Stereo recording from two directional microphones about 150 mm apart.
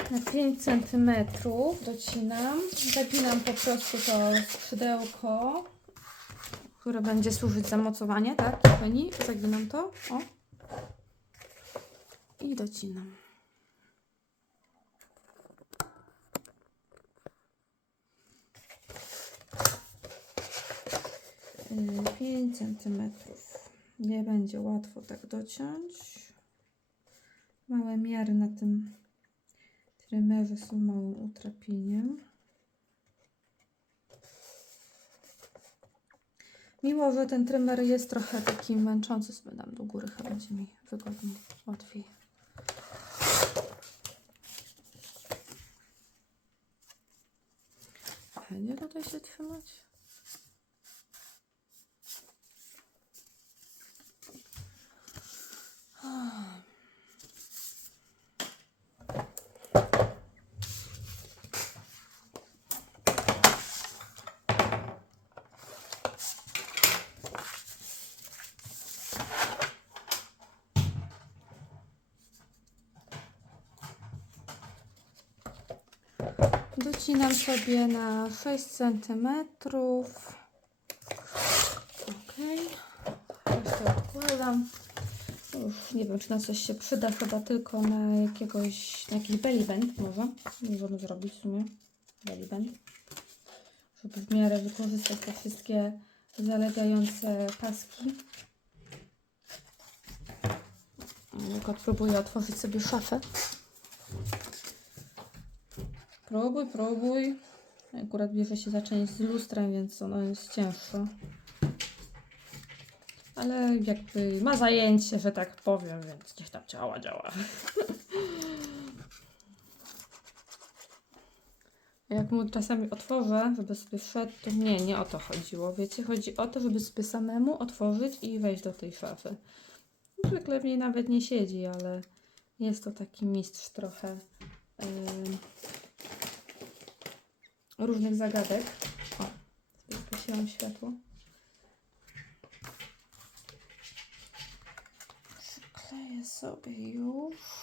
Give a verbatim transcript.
Na pięć centymetrów docinam. Zapinam po prostu to skrzydełko, które będzie służyć za mocowanie, tak? Kochani, zaginam to. O. I docinam. pięć centymetrów. Nie będzie łatwo tak dociąć. Małe miary na tym trymerze są małym utrapieniem. Mimo że ten trymer jest trochę taki męczący, sobie dam do góry, chyba będzie mi wygodniej, łatwiej. Będzie tutaj się trzymać? Docinam sobie na sześć centymetrów. Ok. Jeszcze odkładam. Już nie wiem, czy na coś się przyda, chyba tylko na jakiegoś, na jakiś belly band może. Możemy zrobić w sumie belly band, żeby w miarę wykorzystać te wszystkie zalegające paski. Jak próbuję otworzyć sobie szafę. Próbuj, próbuj. Akurat bierze się za część z lustrem, więc ono jest cięższe. Ale jakby ma zajęcie, że tak powiem, więc gdzieś tam działa, działa. Jak mu czasami otworzę, żeby sobie wszedł, to nie, nie o to chodziło. Wiecie, chodzi o to, żeby sobie samemu otworzyć i wejść do tej szafy. Zwykle w niej nawet nie siedzi, ale jest to taki mistrz trochę yy, różnych zagadek. O, zgasiłam światło. Przykleję sobie już.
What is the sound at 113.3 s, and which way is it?
Speech, 30° left (ahead or behind).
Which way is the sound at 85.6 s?
45° left (ahead or behind).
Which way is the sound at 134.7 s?
65° left (ahead or behind).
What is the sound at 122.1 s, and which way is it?
Speech, 30° left (ahead or behind).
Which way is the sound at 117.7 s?
40° left (ahead or behind).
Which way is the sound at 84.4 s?
20° left (ahead or behind).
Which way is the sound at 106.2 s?
35° left (ahead or behind).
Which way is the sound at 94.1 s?
35° left (ahead or behind).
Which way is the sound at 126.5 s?
40° left (ahead or behind).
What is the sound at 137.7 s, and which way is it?
Speech, 50° left (ahead or behind).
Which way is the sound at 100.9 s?
35° left (ahead or behind).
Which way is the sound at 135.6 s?
65° left (ahead or behind).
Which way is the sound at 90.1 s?
35° left (ahead or behind).